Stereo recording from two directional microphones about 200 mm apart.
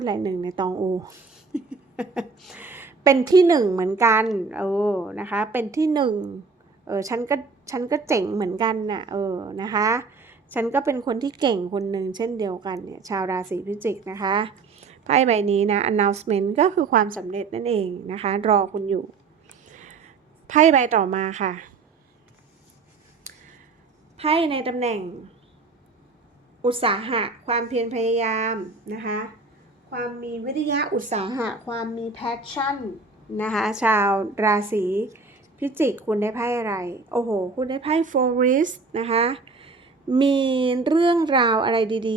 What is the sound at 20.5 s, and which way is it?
A woman's voice, 35° right (ahead or behind).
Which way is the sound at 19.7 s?
35° right (ahead or behind).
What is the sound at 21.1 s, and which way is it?
A woman's voice, 35° right (ahead or behind).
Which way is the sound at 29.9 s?
55° right (ahead or behind).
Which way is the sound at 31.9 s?
25° left (ahead or behind).